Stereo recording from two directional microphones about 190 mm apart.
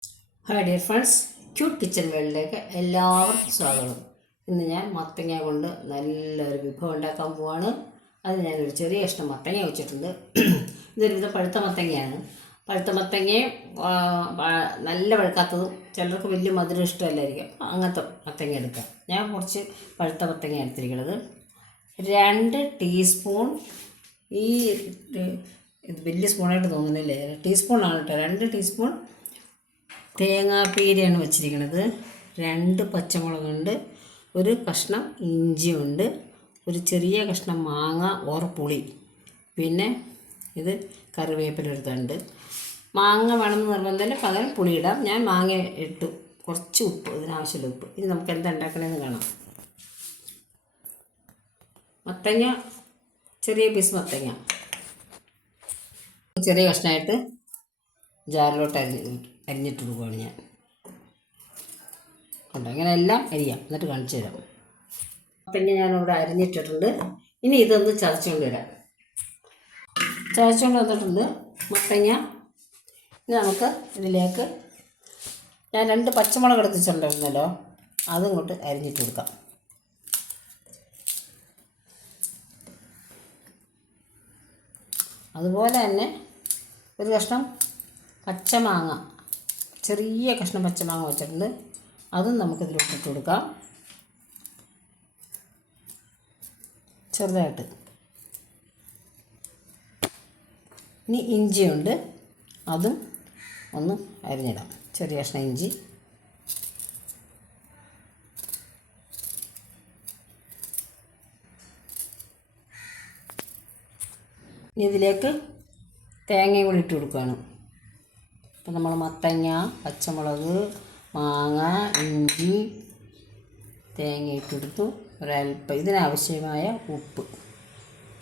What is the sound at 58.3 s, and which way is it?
Speech, 30° left (ahead or behind).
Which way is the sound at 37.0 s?
30° left (ahead or behind).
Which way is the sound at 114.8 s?
35° left (ahead or behind).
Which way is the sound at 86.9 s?
15° left (ahead or behind).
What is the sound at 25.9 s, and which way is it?
Speech, 35° left (ahead or behind).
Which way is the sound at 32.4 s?
35° left (ahead or behind).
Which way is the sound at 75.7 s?
20° left (ahead or behind).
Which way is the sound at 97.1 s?
20° left (ahead or behind).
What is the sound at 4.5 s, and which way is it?
Speech, 40° left (ahead or behind).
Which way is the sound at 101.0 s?
20° left (ahead or behind).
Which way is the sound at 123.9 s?
20° left (ahead or behind).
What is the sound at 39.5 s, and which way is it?
Speech, 25° left (ahead or behind).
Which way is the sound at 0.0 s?
40° left (ahead or behind).